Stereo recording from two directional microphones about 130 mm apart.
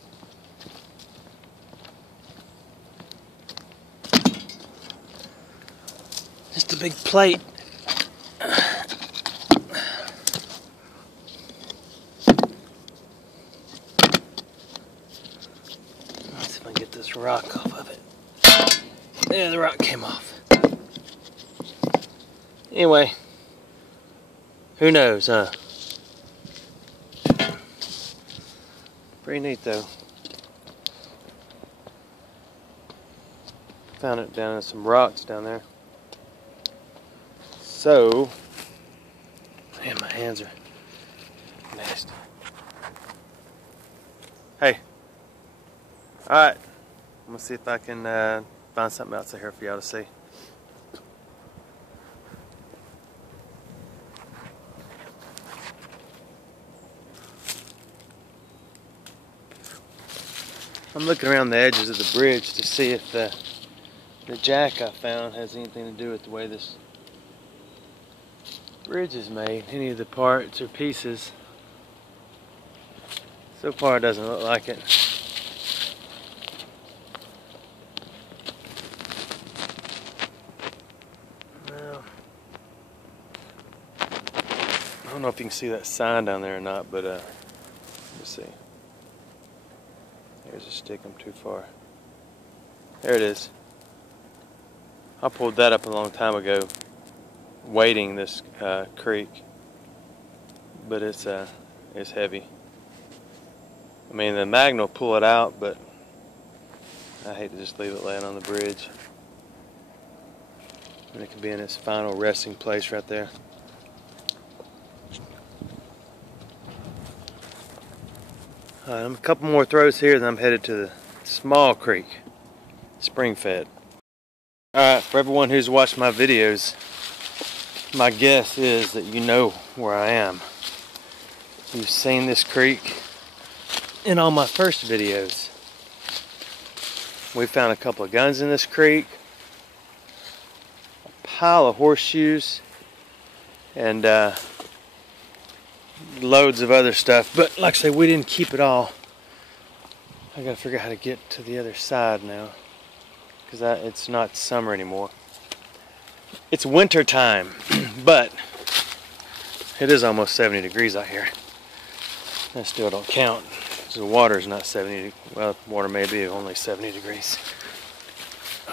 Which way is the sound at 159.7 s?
30° right (ahead or behind).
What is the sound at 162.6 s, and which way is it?
Speech, 25° right (ahead or behind).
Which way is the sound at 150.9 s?
10° right (ahead or behind).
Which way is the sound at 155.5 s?
45° right (ahead or behind).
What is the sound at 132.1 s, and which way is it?
Speech, 20° right (ahead or behind).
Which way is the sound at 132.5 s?
10° right (ahead or behind).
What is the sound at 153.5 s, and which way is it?
Speech, 25° right (ahead or behind).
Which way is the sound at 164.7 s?
20° right (ahead or behind).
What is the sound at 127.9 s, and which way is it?
Speech, 25° right (ahead or behind).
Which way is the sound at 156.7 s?
35° right (ahead or behind).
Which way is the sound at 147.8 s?
40° right (ahead or behind).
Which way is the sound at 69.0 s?
20° right (ahead or behind).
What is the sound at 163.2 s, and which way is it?
Speech, 45° right (ahead or behind).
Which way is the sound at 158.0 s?
35° right (ahead or behind).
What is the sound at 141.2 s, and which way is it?
Speech, 30° right (ahead or behind).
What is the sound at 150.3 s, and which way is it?
Speech, 25° right (ahead or behind).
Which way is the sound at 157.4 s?
20° right (ahead or behind).